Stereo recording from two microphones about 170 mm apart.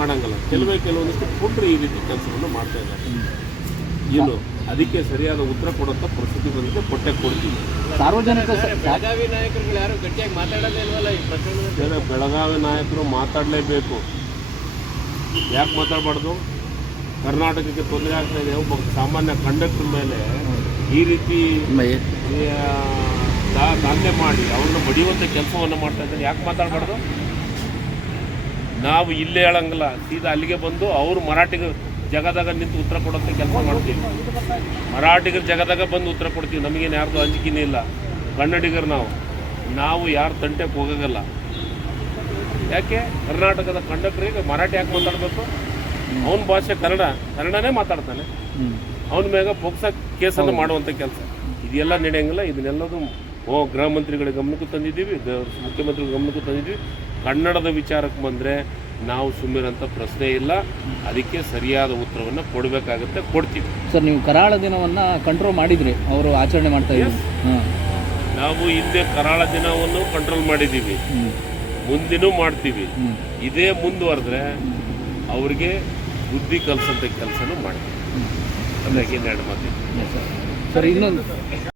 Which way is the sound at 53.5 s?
10° right (ahead or behind).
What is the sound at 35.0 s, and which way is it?
Speech, 5° right (ahead or behind).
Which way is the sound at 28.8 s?
5° right (ahead or behind).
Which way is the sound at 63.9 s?
65° right (ahead or behind).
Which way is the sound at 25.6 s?
Centre (ahead or behind).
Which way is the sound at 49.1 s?
5° right (ahead or behind).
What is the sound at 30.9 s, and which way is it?
Speech, centre (ahead or behind).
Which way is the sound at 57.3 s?
5° right (ahead or behind).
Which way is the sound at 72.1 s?
5° right (ahead or behind).